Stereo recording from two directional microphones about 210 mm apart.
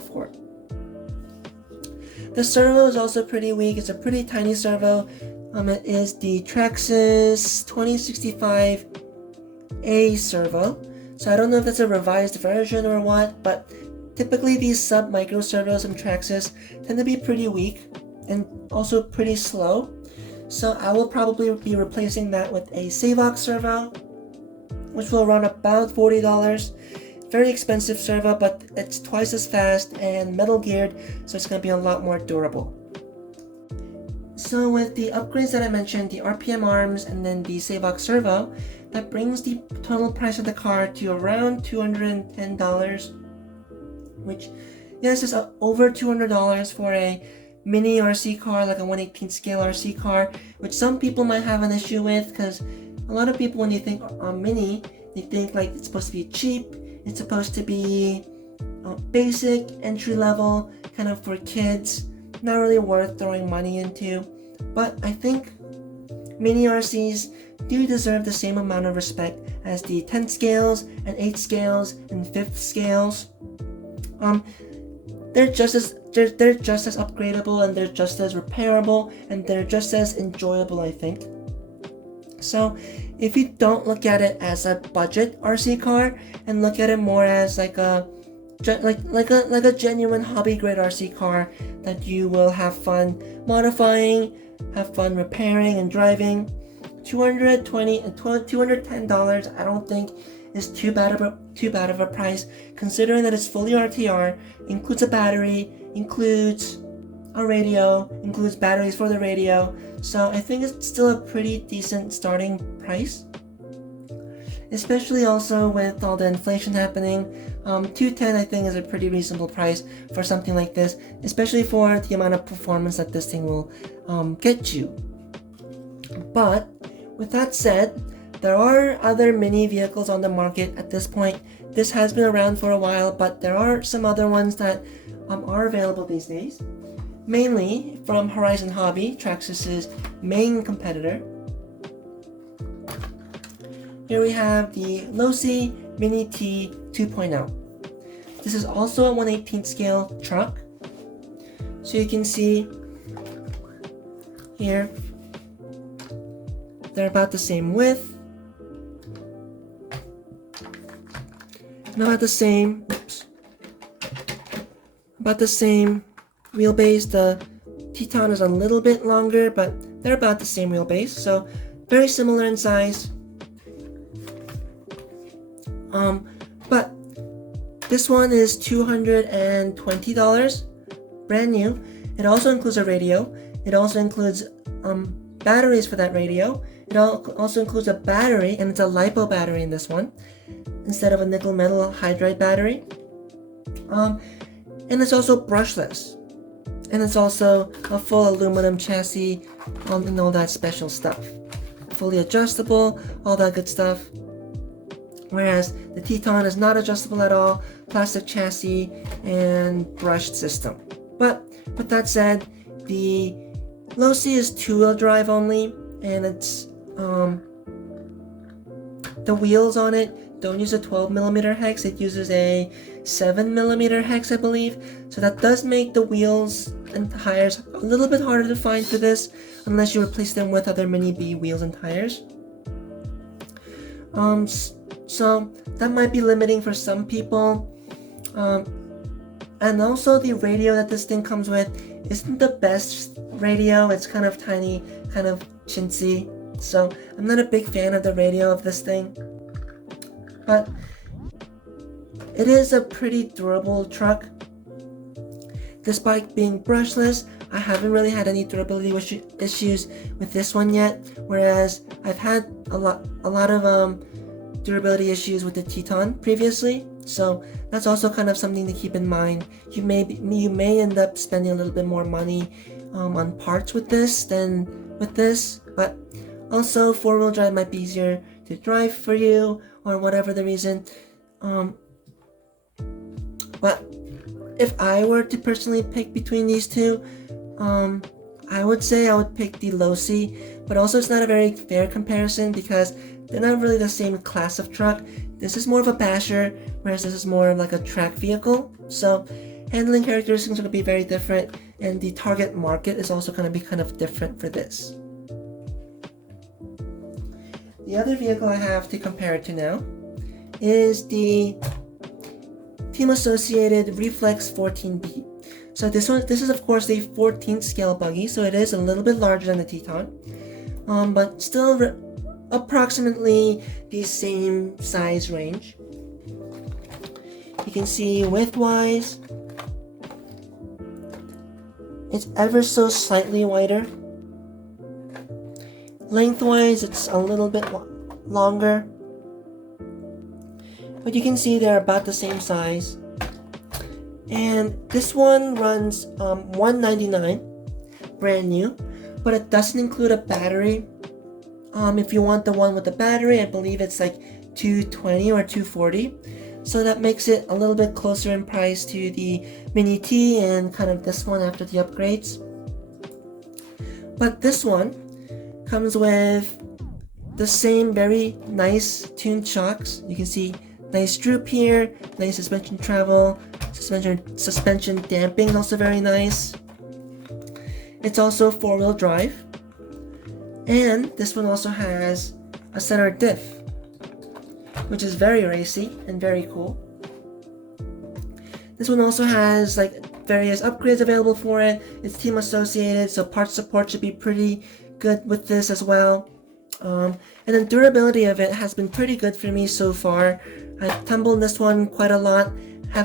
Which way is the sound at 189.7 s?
50° right (ahead or behind).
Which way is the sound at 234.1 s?
50° right (ahead or behind).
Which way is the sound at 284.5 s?
45° right (ahead or behind).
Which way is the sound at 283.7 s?
45° right (ahead or behind).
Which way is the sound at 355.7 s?
45° right (ahead or behind).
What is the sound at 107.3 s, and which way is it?
Music, 45° right (ahead or behind).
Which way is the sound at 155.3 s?
Centre (ahead or behind).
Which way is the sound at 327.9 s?
25° right (ahead or behind).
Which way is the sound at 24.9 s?
45° right (ahead or behind).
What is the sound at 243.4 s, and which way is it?
Speech, 55° right (ahead or behind).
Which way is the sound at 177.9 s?
45° right (ahead or behind).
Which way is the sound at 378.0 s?
55° right (ahead or behind).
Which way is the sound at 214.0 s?
50° right (ahead or behind).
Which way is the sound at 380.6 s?
55° right (ahead or behind).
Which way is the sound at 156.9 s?
40° right (ahead or behind).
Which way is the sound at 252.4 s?
55° right (ahead or behind).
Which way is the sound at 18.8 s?
50° right (ahead or behind).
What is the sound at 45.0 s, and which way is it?
Speech, 50° right (ahead or behind).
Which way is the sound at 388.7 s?
55° right (ahead or behind).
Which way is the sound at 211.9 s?
55° right (ahead or behind).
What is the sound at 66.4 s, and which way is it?
Speech, 45° right (ahead or behind).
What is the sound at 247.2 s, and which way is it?
Speech, 50° right (ahead or behind).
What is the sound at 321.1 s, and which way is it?
Speech, 50° right (ahead or behind).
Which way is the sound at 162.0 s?
45° right (ahead or behind).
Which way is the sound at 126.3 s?
50° right (ahead or behind).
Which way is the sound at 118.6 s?
45° right (ahead or behind).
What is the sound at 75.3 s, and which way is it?
Speech, 45° right (ahead or behind).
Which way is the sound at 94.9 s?
40° right (ahead or behind).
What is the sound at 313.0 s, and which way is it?
Speech, 45° right (ahead or behind).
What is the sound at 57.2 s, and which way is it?
Speech, 45° right (ahead or behind).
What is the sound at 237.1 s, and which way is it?
Speech, 55° right (ahead or behind).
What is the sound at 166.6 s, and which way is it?
Speech, 50° right (ahead or behind).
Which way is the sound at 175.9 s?
50° right (ahead or behind).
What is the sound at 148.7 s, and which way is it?
Speech, 45° right (ahead or behind).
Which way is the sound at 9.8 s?
45° right (ahead or behind).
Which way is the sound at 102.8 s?
40° right (ahead or behind).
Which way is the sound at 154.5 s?
50° right (ahead or behind).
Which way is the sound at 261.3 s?
50° right (ahead or behind).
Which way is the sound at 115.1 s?
45° right (ahead or behind).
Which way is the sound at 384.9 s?
55° right (ahead or behind).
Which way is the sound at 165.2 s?
45° right (ahead or behind).